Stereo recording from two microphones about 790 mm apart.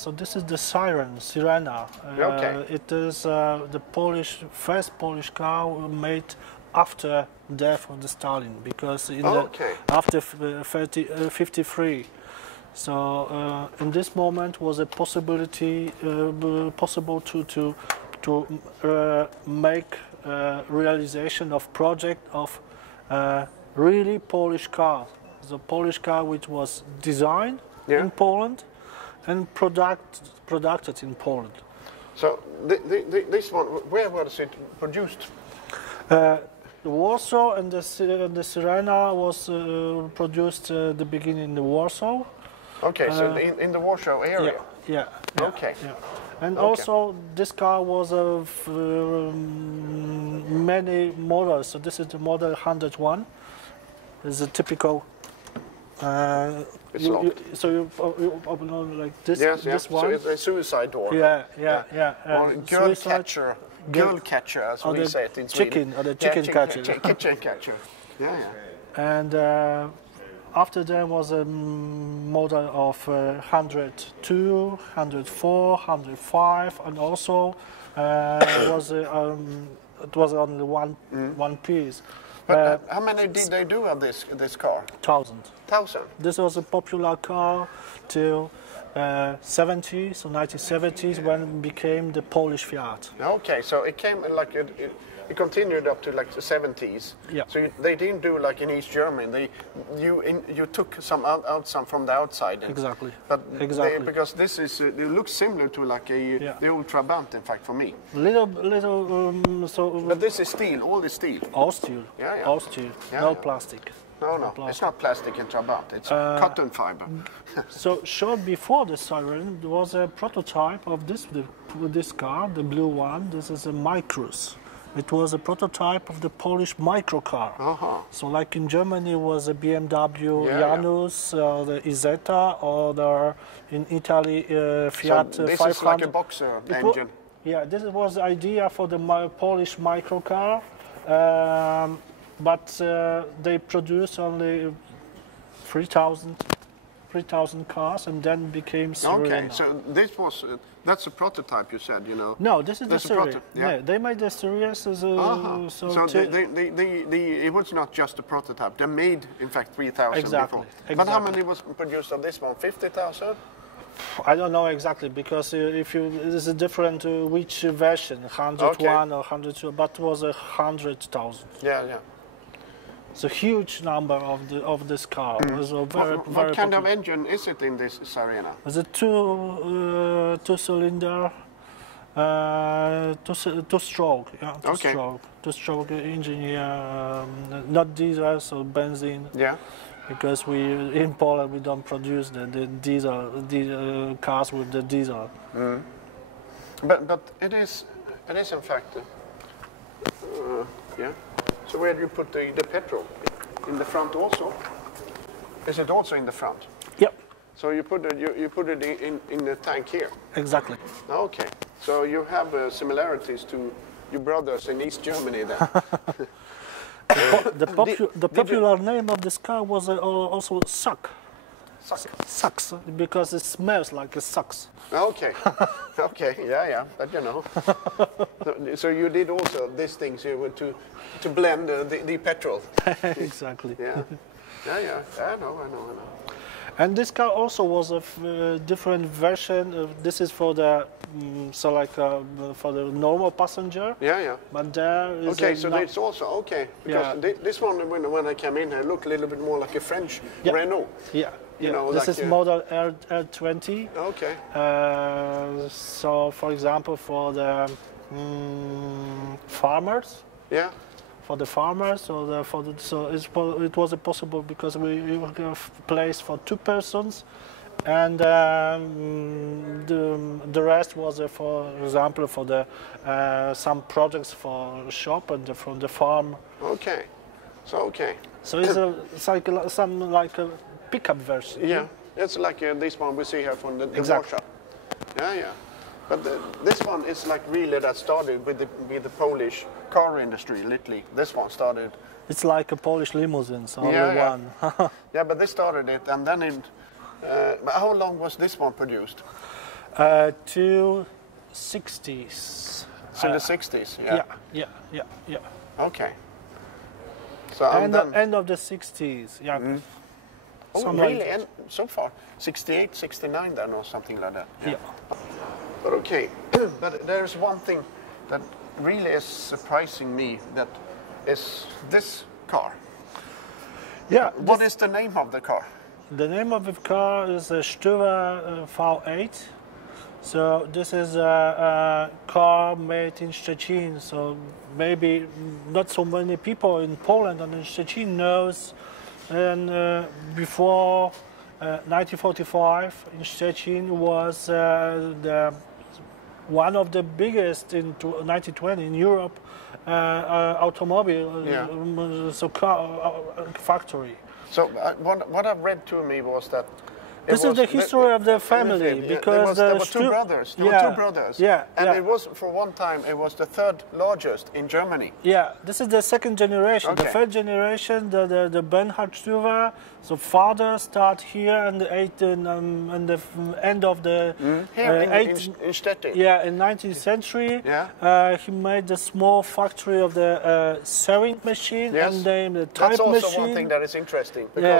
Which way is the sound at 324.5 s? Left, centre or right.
Left.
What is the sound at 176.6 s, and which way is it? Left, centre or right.
Speech, left.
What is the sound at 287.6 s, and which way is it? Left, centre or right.
A man's voice, left.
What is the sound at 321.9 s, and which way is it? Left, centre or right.
Speech, left.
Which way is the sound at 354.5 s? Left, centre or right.
Left.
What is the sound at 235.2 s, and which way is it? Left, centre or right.
Speech, left.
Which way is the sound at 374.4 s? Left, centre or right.
Left.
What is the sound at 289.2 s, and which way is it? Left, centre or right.
Speech, left.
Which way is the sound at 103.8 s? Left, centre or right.
Left.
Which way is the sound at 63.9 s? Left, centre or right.
Left.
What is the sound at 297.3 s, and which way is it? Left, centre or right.
Speech, left.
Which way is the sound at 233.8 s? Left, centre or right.
Left.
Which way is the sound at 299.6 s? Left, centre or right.
Right.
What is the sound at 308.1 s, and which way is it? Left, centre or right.
Speech, right.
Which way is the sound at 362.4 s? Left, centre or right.
Left.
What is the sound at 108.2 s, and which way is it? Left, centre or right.
Speech, right.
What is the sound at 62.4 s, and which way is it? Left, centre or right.
Speech, left.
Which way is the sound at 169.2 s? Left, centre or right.
Right.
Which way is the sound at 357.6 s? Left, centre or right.
Right.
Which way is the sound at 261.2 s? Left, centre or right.
Right.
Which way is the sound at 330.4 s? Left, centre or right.
Right.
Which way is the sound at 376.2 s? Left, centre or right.
Right.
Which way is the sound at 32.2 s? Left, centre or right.
Left.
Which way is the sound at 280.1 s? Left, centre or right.
Right.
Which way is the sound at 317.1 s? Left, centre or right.
Left.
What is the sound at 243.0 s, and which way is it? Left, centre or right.
Speech, right.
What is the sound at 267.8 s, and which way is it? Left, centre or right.
Speech, right.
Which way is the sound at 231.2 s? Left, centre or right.
Left.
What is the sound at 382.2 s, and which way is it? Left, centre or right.
Speech, right.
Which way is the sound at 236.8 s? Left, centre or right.
Right.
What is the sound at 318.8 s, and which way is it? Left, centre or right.
Speech, left.